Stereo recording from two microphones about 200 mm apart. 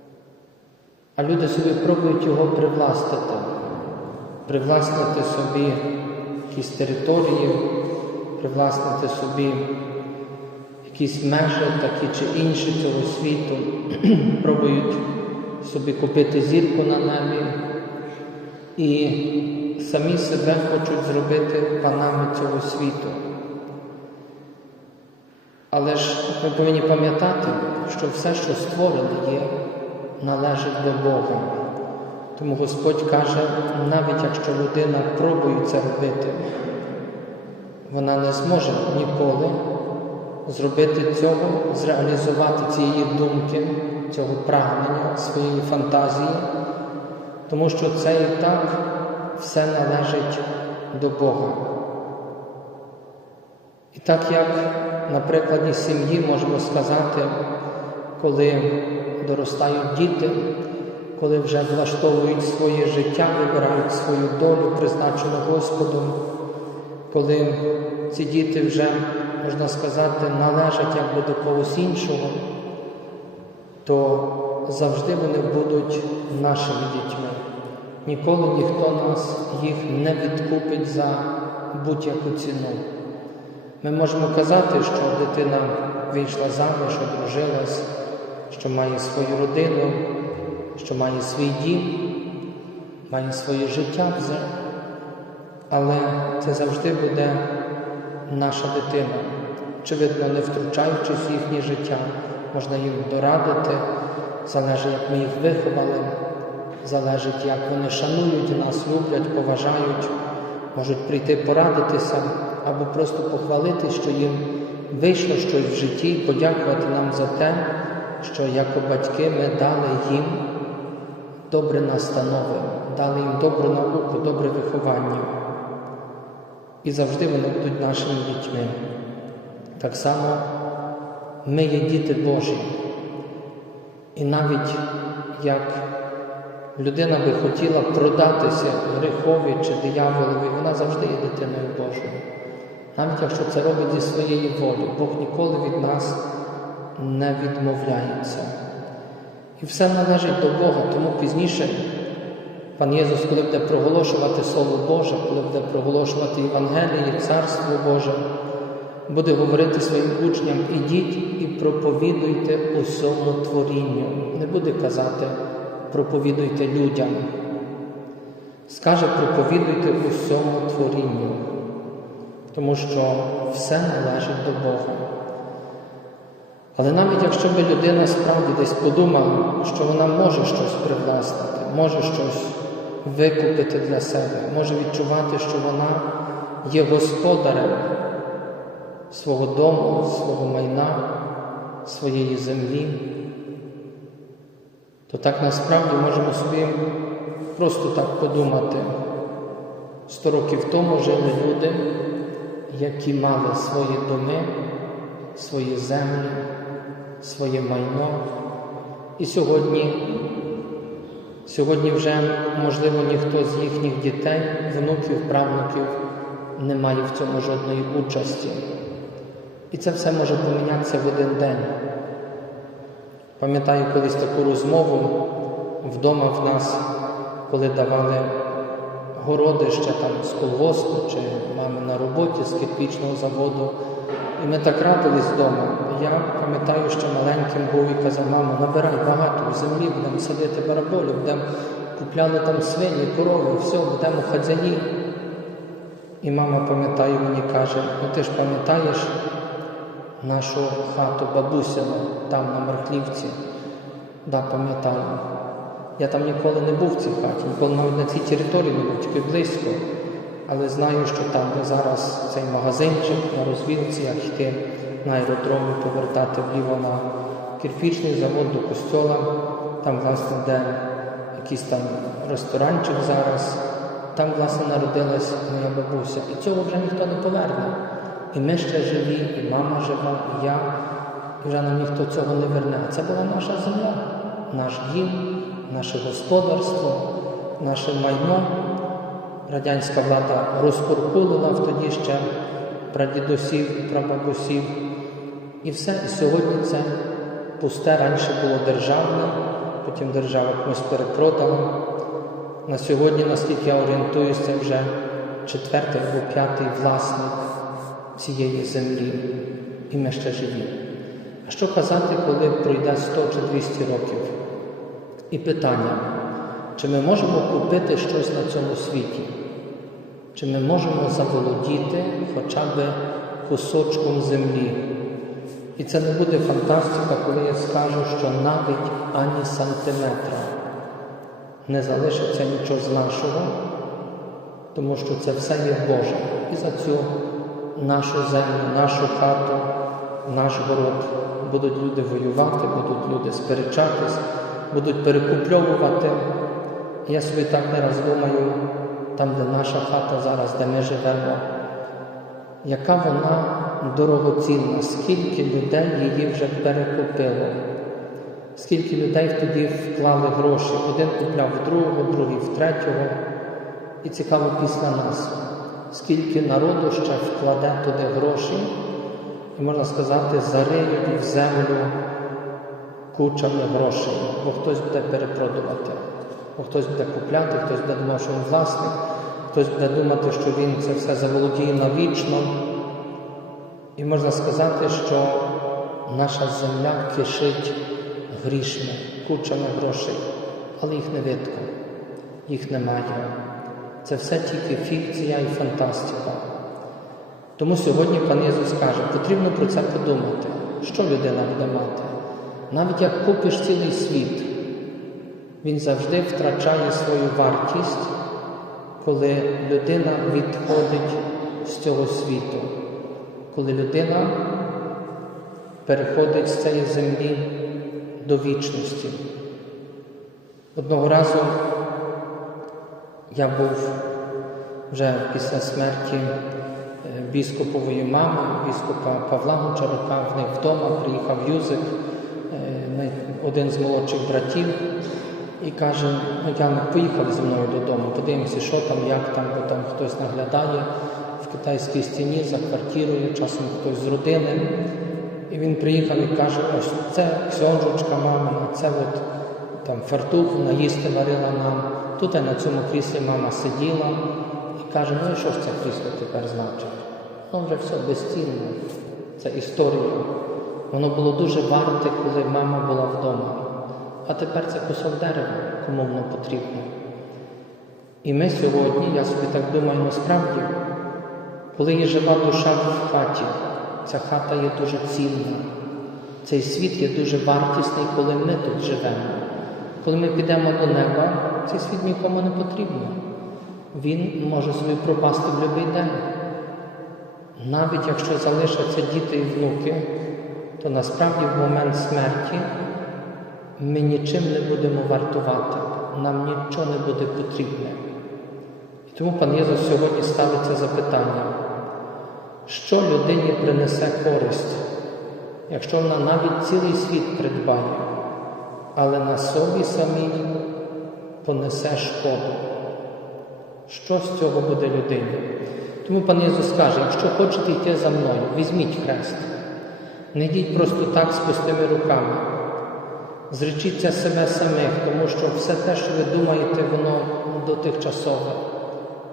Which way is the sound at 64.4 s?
40° left (ahead or behind).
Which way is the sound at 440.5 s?
40° left (ahead or behind).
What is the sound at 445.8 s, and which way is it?
A man's voice, 40° left (ahead or behind).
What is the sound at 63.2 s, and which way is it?
A man's voice, 40° left (ahead or behind).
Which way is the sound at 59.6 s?
40° left (ahead or behind).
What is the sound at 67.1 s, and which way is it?
A man's voice, 40° left (ahead or behind).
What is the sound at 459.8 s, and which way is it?
A man's voice, 40° left (ahead or behind).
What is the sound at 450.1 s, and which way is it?
A man's voice, 35° left (ahead or behind).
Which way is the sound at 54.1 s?
40° left (ahead or behind).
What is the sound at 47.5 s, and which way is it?
A man's voice, 40° left (ahead or behind).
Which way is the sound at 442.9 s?
40° left (ahead or behind).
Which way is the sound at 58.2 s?
40° left (ahead or behind).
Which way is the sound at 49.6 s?
40° left (ahead or behind).